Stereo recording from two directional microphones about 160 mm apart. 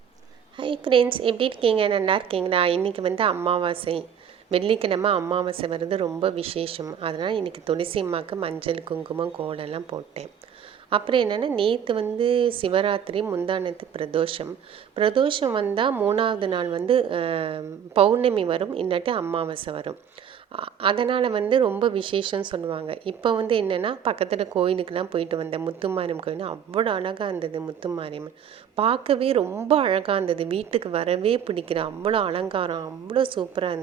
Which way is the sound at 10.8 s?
35° right (ahead or behind).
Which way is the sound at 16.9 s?
35° right (ahead or behind).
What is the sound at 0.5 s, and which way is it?
A woman's voice, 30° right (ahead or behind).